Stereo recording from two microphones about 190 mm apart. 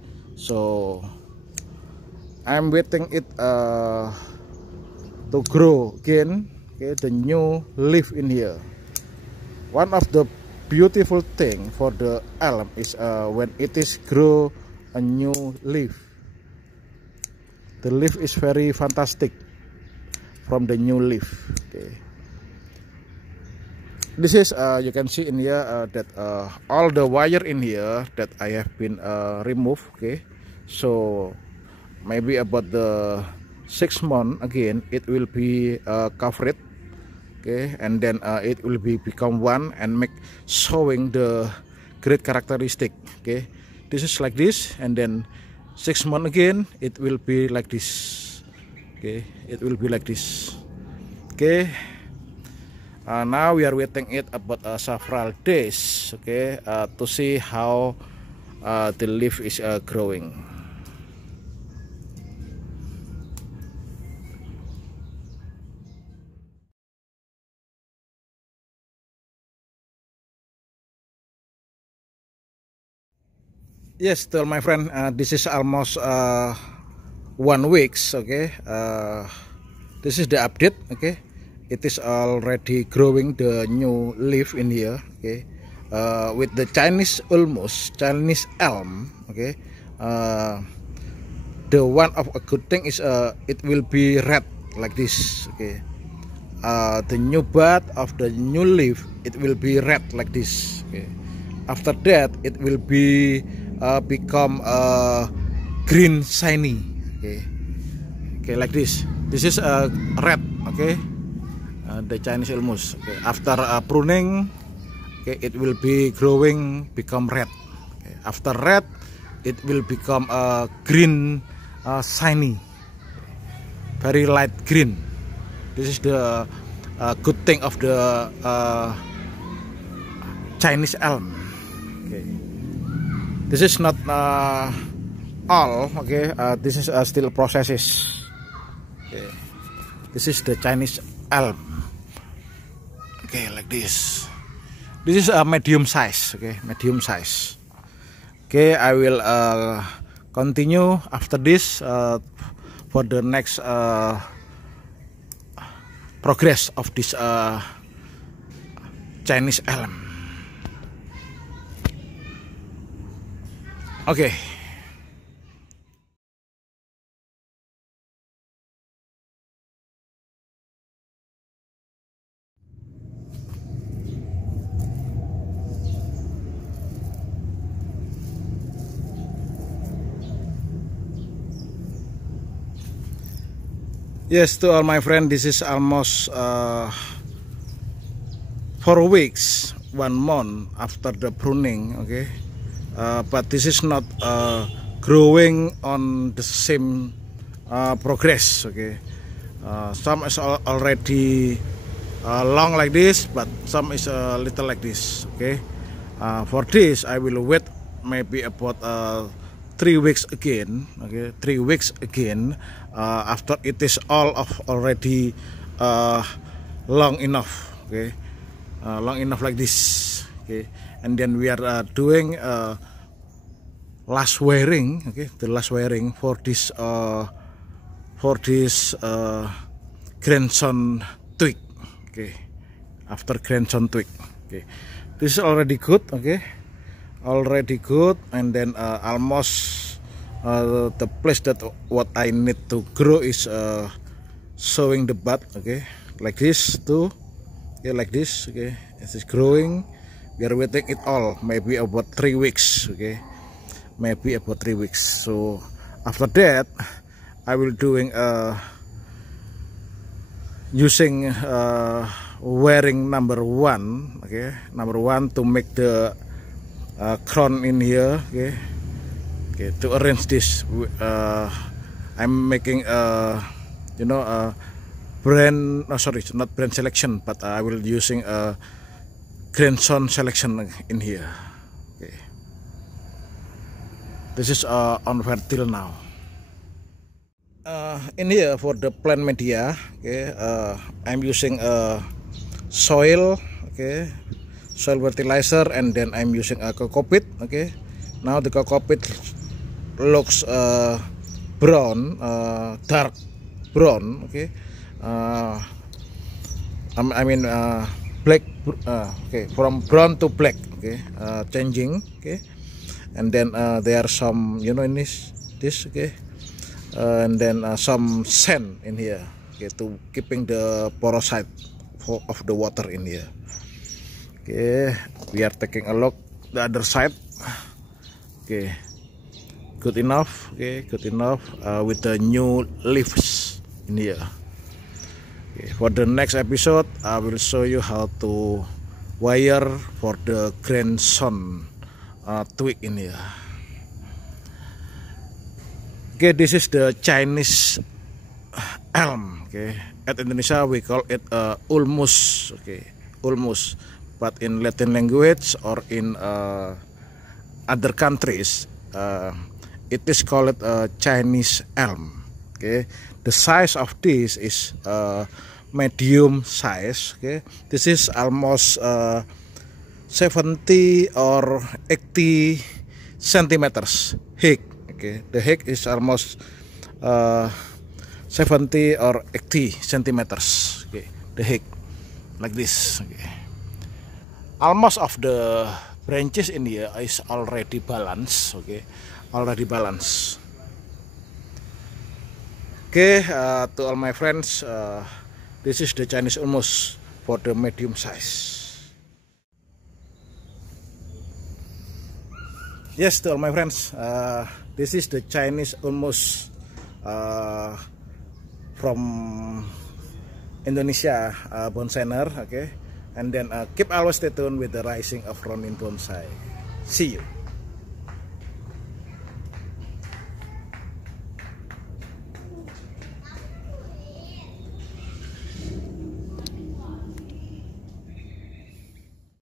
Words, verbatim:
So I'm waiting it uh, to grow again. Okay, the new leaf in here. One of the beautiful thing for the elm is uh, when it is grow a new leaf. The leaf is very fantastic from the new leaf. Okay. This is uh, you can see in here uh, that uh, all the wire in here that I have been uh, removed. Okay, so maybe about the six month again it will be uh, covered. Okay, and then uh, it will be become one and make showing the great characteristic. Okay, this is like this, and then six month again it will be like this. Okay, it will be like this. Okay, uh, now we are waiting it about uh, several days. Okay, uh, to see how uh, the leaf is uh, growing. Yes, tell my friend, uh, this is almost uh, one weeks. Okay, uh, this is the update. Okay, it is already growing the new leaf in here. Okay, uh, with the Chinese almost Chinese elm. Okay, uh, the one of a good thing is uh, it will be red like this. Okay, uh, the new bud of the new leaf it will be red like this. Okay, after that it will be Uh, become uh, green shiny. Okay, okay, like this. This is uh, red. Okay, uh, the Chinese elmus. Okay, after uh, pruning, okay, it will be growing become red. Okay, after red, it will become uh, green uh, shiny, very light green. This is the uh, good thing of the uh, Chinese elm. Okay. This is not uh, all, okay. Uh, this is uh, still processes. Okay. This is the Chinese elm. Okay, like this. This is a medium size. Okay, medium size. Okay, I will uh, continue after this uh, for the next uh, progress of this uh, Chinese elm. Okay. Yes, to all my friends, this is almost uh, four weeks, one month after the pruning. Okay. Uh, but this is not uh, growing on the same uh, progress. Okay, uh, some is already uh, long like this, but some is a little like this. Okay, uh, for this I will wait maybe about uh, three weeks again. Okay, three weeks again uh, after it is all of already uh, long enough. Okay, uh, long enough like this. Okay. And then we are uh, doing uh, last wiring, okay, the last wiring for this uh, for this uh, grandson twig. Okay, after grandson twig. Okay, this is already good. Okay, already good, and then uh, almost uh, the place that what I need to grow is uh, showing the bud. Okay, like this too. Okay, like this. Okay, it is growing. We are waiting it all, maybe about three weeks. Okay. Maybe about three weeks. So after that, I will doing uh, using uh, wiring number one, okay, number one to make the uh, crown in here, okay, okay, to arrange this. Uh, I'm making uh, you know, uh, brand. No, sorry, not brand selection, but I will using a grandson selection in here. Okay. This is uh, on fertile now. Uh, in here for the plant media, okay, uh, I'm using a uh, soil, okay, soil fertilizer, and then I'm using a cocoa-peat. Okay, now the cocoa-peat looks uh, brown, uh, dark brown. Okay, uh, I mean uh, black. Uh, okay, from brown to black. Okay, uh, changing. Okay. And then uh, there are some, you know, in this, this okay, uh, and then uh, some sand in here, okay, to keeping the porosity of the water in here. Okay, we are taking a look the other side. Okay, good enough. Okay, good enough uh, with the new leaves in here. Okay, for the next episode, I will show you how to wire for the grandson Uh, twig in here. Okay, this is the Chinese elm. Okay, at Indonesia we call it uh, ulmus. Okay, ulmus, but in Latin language or in uh, other countries, uh, it is called uh, Chinese elm. Okay, the size of this is uh, medium size. Okay, this is almost uh, seventy or eighty centimeters height. Okay, the height is almost uh, seventy or eighty centimeters. Okay, the height like this. Okay, almost of the branches in here is already balanced. Okay, already balanced. Okay, uh, to all my friends, uh, this is the Chinese ulmus for the medium size. Yes, to all my friends, uh, this is the Chinese ulmus uh, from Indonesia uh, bonsaier. Okay, and then uh, keep always stay tuned with the rising of Ronin Bonsai. See you.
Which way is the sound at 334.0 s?
Centre (ahead or behind).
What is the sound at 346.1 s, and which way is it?
Speech, 10° left (ahead or behind).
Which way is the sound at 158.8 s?
Centre (ahead or behind).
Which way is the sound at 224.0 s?
5° left (ahead or behind).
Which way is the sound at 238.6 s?
Centre (ahead or behind).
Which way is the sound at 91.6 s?
5° left (ahead or behind).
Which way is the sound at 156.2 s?
Centre (ahead or behind).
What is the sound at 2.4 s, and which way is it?
Speech, 20° right (ahead or behind).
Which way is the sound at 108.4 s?
5° left (ahead or behind).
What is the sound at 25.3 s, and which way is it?
Speech, 15° right (ahead or behind).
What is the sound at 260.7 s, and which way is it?
Speech, 10° left (ahead or behind).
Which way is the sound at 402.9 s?
10° right (ahead or behind).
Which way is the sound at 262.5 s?
10° left (ahead or behind).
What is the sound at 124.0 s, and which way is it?
Speech, 5° right (ahead or behind).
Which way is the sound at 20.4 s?
15° right (ahead or behind).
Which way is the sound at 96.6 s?
5° left (ahead or behind).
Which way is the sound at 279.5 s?
Centre (ahead or behind).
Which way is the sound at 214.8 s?
Centre (ahead or behind).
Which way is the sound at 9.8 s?
20° right (ahead or behind).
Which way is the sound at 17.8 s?
20° right (ahead or behind).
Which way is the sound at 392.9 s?
5° left (ahead or behind).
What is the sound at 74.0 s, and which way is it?
Speech, centre (ahead or behind).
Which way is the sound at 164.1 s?
5° right (ahead or behind).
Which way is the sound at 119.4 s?
Centre (ahead or behind).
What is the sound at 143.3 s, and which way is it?
Speech, centre (ahead or behind).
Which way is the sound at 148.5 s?
5° left (ahead or behind).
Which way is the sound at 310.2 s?
Centre (ahead or behind).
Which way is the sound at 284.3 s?
25° left (ahead or behind).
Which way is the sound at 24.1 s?
20° right (ahead or behind).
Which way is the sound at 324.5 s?
15° left (ahead or behind).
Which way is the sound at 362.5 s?
15° left (ahead or behind).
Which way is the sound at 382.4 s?
Centre (ahead or behind).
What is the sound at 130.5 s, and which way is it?
A man's voice, 10° left (ahead or behind).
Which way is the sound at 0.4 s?
35° right (ahead or behind).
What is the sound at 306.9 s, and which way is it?
Speech, 5° right (ahead or behind).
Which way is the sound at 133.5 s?
Centre (ahead or behind).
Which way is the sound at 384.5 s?
Centre (ahead or behind).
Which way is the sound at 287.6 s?
10° right (ahead or behind).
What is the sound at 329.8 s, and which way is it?
Speech, 5° left (ahead or behind).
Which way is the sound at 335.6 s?
5° left (ahead or behind).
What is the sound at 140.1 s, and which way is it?
Speech, 15° right (ahead or behind).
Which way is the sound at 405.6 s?
10° right (ahead or behind).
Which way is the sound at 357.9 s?
10° right (ahead or behind).